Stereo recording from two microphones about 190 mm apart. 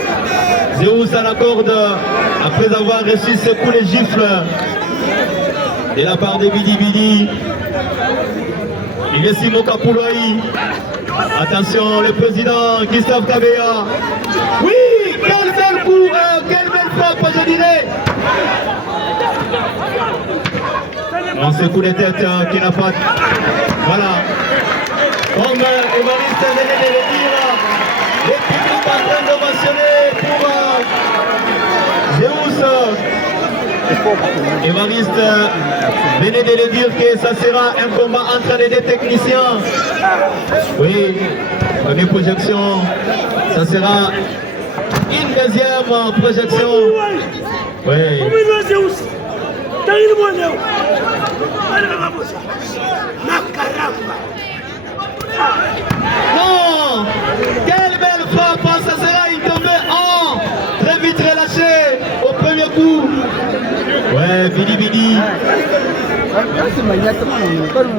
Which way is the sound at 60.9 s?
20° left (ahead or behind).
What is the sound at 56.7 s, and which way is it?
A man's voice, 20° left (ahead or behind).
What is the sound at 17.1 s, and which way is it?
A man's voice, 20° left (ahead or behind).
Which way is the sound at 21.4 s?
20° left (ahead or behind).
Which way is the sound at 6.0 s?
20° left (ahead or behind).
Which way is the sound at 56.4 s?
45° left (ahead or behind).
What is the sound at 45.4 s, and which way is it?
A man's voice, 25° left (ahead or behind).